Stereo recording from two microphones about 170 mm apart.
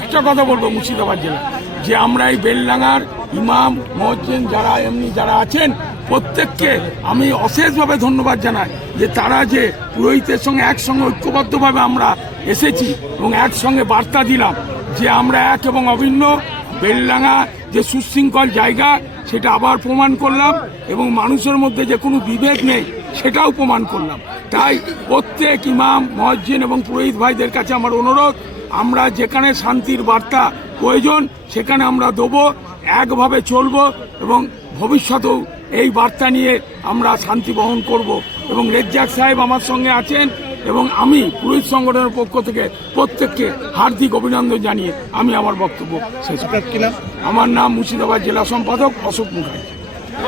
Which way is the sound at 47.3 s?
30° right (ahead or behind).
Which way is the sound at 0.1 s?
30° right (ahead or behind).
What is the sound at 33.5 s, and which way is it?
A man's voice, 25° right (ahead or behind).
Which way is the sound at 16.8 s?
30° right (ahead or behind).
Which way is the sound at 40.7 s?
25° right (ahead or behind).